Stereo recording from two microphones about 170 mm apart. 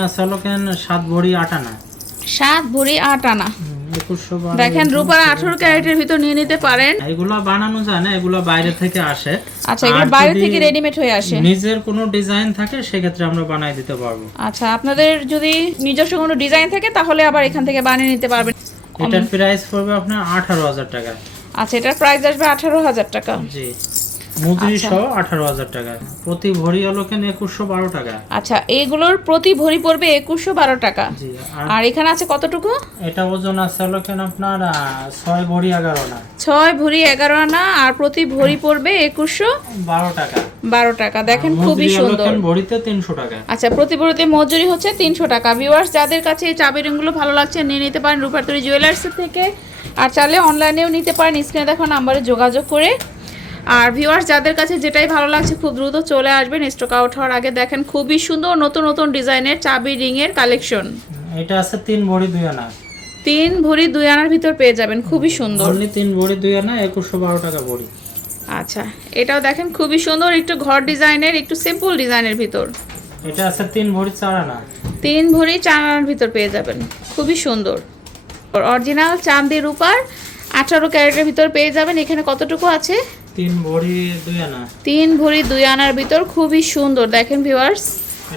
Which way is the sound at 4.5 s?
Centre (ahead or behind).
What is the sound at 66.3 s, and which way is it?
Speech, 30° left (ahead or behind).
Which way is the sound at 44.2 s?
Centre (ahead or behind).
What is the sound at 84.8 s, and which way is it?
Speech, centre (ahead or behind).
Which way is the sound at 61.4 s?
10° left (ahead or behind).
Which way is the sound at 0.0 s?
10° left (ahead or behind).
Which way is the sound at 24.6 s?
10° left (ahead or behind).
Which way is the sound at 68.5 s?
Centre (ahead or behind).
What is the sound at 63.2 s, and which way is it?
A woman's voice, 5° right (ahead or behind).